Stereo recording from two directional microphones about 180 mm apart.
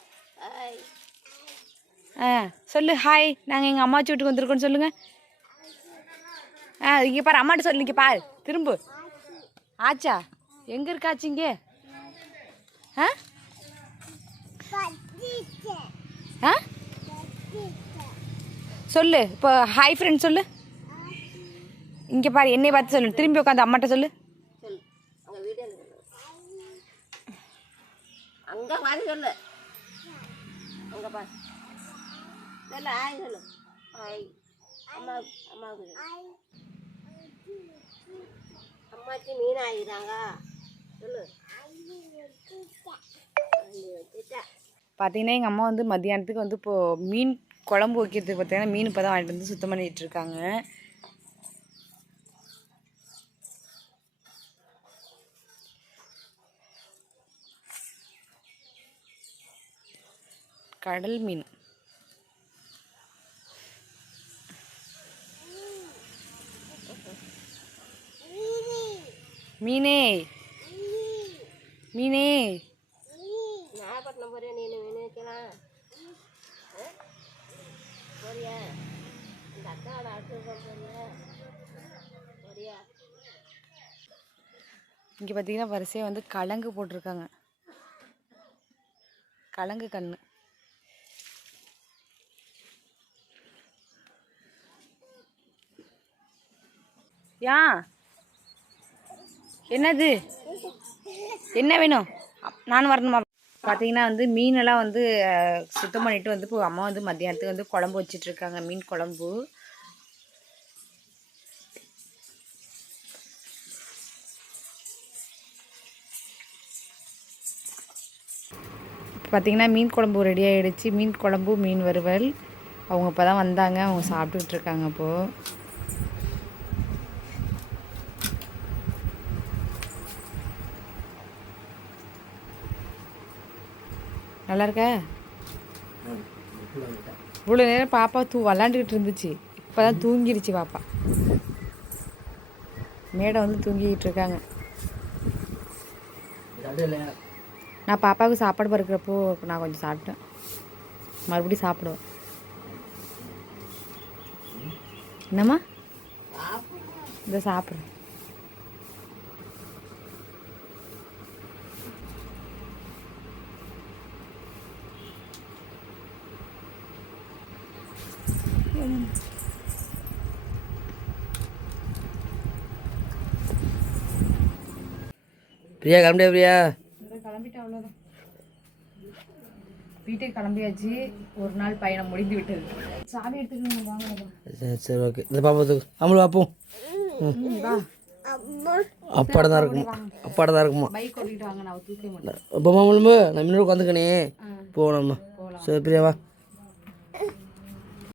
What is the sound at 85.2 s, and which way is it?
Speech, 5° left (ahead or behind).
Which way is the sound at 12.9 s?
Centre (ahead or behind).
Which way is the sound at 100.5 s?
35° left (ahead or behind).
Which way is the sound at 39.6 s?
20° left (ahead or behind).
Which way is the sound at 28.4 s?
25° left (ahead or behind).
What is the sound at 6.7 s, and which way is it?
Speech, centre (ahead or behind).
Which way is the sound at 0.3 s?
Centre (ahead or behind).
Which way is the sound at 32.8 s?
10° left (ahead or behind).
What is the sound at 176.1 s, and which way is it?
Speech, 5° right (ahead or behind).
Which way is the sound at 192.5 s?
30° right (ahead or behind).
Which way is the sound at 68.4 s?
40° left (ahead or behind).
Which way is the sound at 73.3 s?
35° left (ahead or behind).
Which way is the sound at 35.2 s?
5° left (ahead or behind).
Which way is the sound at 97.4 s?
5° left (ahead or behind).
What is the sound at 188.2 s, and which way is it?
Speech, 65° right (ahead or behind).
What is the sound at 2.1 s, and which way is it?
Speech, centre (ahead or behind).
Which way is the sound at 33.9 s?
5° left (ahead or behind).